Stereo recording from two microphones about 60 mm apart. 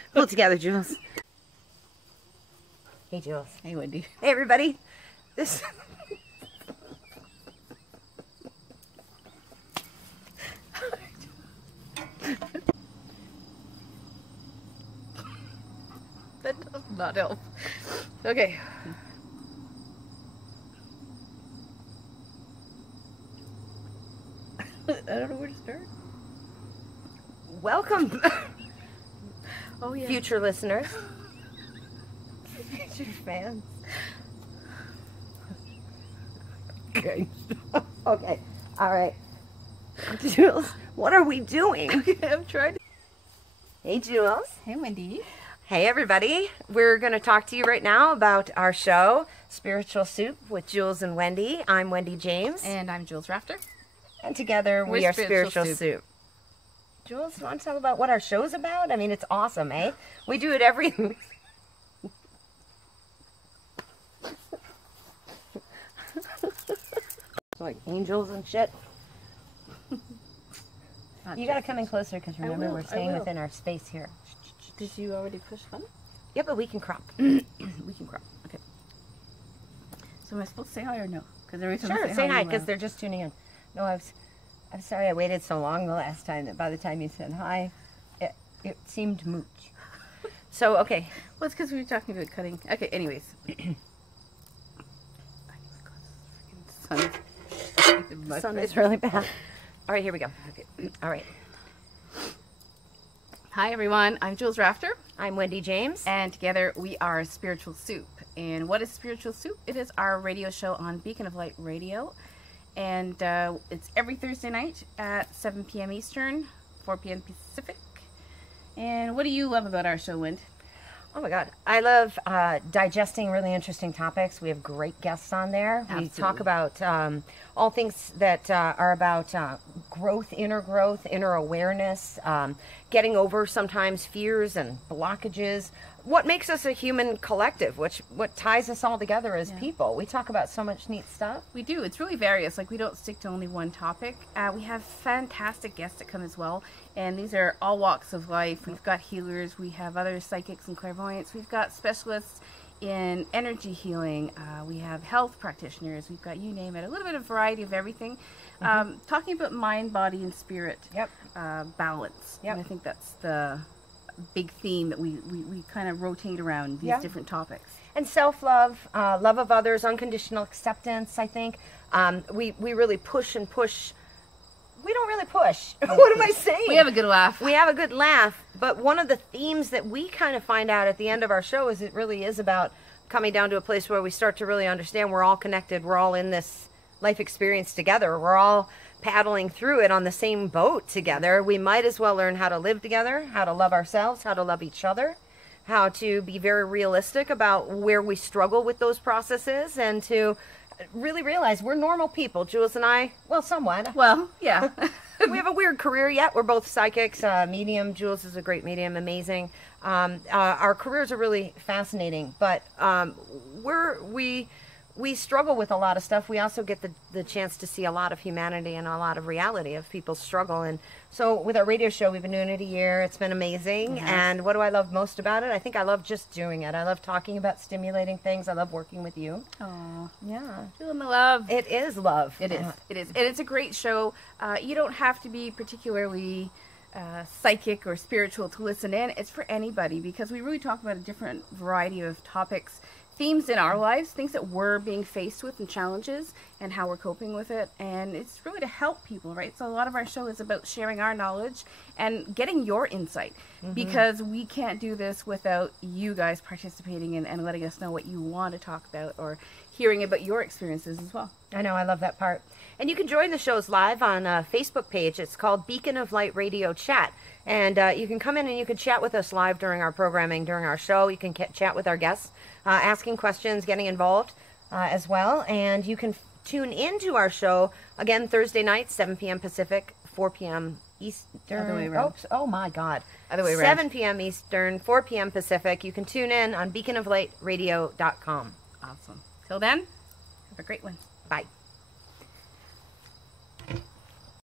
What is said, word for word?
Pull it together, Jules. Hey, Jules. Hey, Wendy. Hey, everybody. This... That does not help. Okay. I don't know where to start. Welcome, oh yeah, future listeners, future fans. Okay. Okay. All right. Jules, what are we doing? I'm trying to... Hey, Jules. Hey, Wendy. Hey, everybody. We're going to talk to you right now about our show, Spiritual Soup with Jules and Wendy. I'm Wendy James. And I'm Jules Rafter. And together we We're are Spiritual, Spiritual Soup. Soup. Jules, you want to talk about what our show's about? I mean, it's awesome, eh? We do it every... like angels and shit. You gotta come in closer because remember will, we're staying within our space here. Did you already push fun? Yeah, but we can crop. We can crop. Okay. So am I supposed to say hi or no? Because every time sure, I say, say hi because they're just tuning in. No, I was. I'm sorry I waited so long the last time that by the time you said hi, it it seemed mooch. So okay. Well, it's because we were talking about cutting. Okay. Anyways. The sun is really bad. All right, here we go. Okay. All right. Hi, everyone. I'm Jules Rafter. I'm Wendy James. And together we are Spiritual Soup. And what is Spiritual Soup? It is our radio show on Beacon of Light Radio. And uh, it's every Thursday night at seven P M Eastern, four P M Pacific. And what do you love about our show, Wendy? Oh my God. I love uh, digesting really interesting topics. We have great guests on there. Absolutely. We talk about um, all things that uh, are about uh, growth, inner growth, inner awareness, um, getting over sometimes fears and blockages. What makes us a human collective, which what ties us all together as yeah. people. We talk about so much neat stuff. We do. It's really various. Like, we don't stick to only one topic. Uh, we have fantastic guests that come as well. And these are all walks of life. We've got healers. We have other psychics and clairvoyants. We've got specialists in energy healing. Uh, we have health practitioners. We've got, you name it, a little bit of variety of everything. Mm-hmm. um, talking about mind, body, and spirit yep. uh, balance. Yep. And I think that's the big theme that we, we, we kind of rotate around these yeah. different topics. And self-love, uh, love of others, unconditional acceptance, I think. Um, we, we really push and push. We don't really push. What am I saying? We have a good laugh. We have a good laugh. But one of the themes that we kind of find out at the end of our show is it really is about coming down to a place where we start to really understand we're all connected. We're all in this life experience together. We're all paddling through it on the same boat together. We might as well learn how to live together, how to love ourselves, how to love each other, how to be very realistic about where we struggle with those processes, and to really realize we're normal people. Jules and I, well, somewhat. Well, yeah. We have a weird career yet. We're both psychics, uh, medium. Jules is a great medium, amazing. Um, uh, our careers are really fascinating, but um, we're, we... we struggle with a lot of stuff. We also get the, the chance to see a lot of humanity and a lot of reality of people's struggle. And so with our radio show, we've been doing it a year. It's been amazing. Yes. And what do I love most about it? I think I love just doing it. I love talking about stimulating things. I love working with you. Oh, yeah. Feeling the love. It is love. It is. It is. And it's a great show. Uh, you don't have to be particularly uh, psychic or spiritual to listen in. It's for anybody because we really talk about a different variety of topics. Themes in our lives, things that we're being faced with and challenges and how we're coping with it. And it's really to help people, right? So a lot of our show is about sharing our knowledge and getting your insight mm-hmm. because we can't do this without you guys participating in, and letting us know what you want to talk about or hearing about your experiences as well. I know, I love that part. And you can join the shows live on a Facebook page. It's called Beacon of Light Radio Chat. And uh, you can come in and you can chat with us live during our programming, during our show. You can chat with our guests, uh, asking questions, getting involved uh, as well. And you can tune into our show, again, Thursday night, seven P M Pacific, four P M Eastern. Other way around. Oops, oh, my God. Other way around. seven P M Eastern, four P M Pacific. You can tune in on beacon of light radio dot com. Awesome. Till then, have a great one. Bye.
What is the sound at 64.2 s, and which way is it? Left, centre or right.
Insect, right.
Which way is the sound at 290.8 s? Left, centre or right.
Right.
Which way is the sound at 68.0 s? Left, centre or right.
Right.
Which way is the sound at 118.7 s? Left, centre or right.
Right.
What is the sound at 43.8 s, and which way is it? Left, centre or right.
Speech, right.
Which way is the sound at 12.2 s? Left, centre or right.
Right.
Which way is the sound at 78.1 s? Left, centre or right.
Right.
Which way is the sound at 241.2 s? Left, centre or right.
Centre.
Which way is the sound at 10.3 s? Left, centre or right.
Right.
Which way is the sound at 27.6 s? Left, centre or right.
Centre.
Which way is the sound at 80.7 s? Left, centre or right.
Right.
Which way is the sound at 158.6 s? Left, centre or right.
Centre.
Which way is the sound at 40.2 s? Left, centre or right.
Right.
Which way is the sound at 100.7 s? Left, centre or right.
Centre.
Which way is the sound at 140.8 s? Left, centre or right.
Centre.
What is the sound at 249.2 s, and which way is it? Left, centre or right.
Speech, right.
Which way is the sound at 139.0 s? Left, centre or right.
Right.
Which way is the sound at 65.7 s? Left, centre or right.
Right.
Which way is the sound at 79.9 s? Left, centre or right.
Centre.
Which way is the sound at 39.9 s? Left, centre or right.
Centre.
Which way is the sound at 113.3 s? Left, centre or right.
Centre.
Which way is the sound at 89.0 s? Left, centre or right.
Centre.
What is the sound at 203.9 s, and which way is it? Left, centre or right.
A woman's voice, right.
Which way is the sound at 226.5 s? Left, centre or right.
Right.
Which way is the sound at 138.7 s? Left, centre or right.
Centre.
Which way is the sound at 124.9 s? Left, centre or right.
Centre.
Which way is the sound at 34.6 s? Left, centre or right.
Centre.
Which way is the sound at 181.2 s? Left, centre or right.
Right.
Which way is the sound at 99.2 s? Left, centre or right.
Right.